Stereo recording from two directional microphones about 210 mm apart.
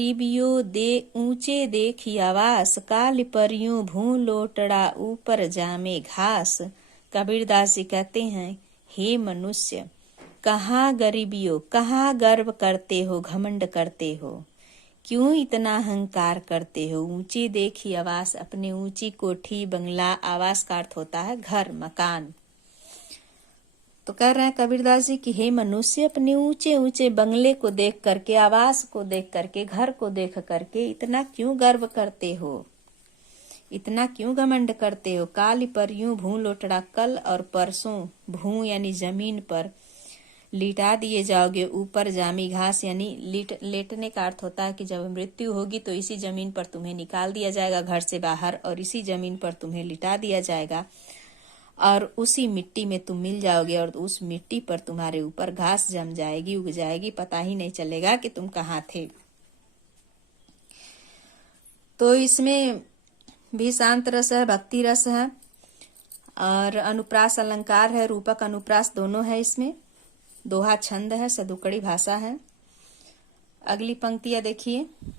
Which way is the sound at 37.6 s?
35° right (ahead or behind).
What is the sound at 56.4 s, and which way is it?
A woman's voice, 35° right (ahead or behind).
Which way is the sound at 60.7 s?
35° right (ahead or behind).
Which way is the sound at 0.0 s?
30° right (ahead or behind).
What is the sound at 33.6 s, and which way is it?
Speech, 35° right (ahead or behind).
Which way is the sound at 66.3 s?
35° right (ahead or behind).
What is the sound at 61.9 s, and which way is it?
A woman's voice, 40° right (ahead or behind).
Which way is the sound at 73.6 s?
35° right (ahead or behind).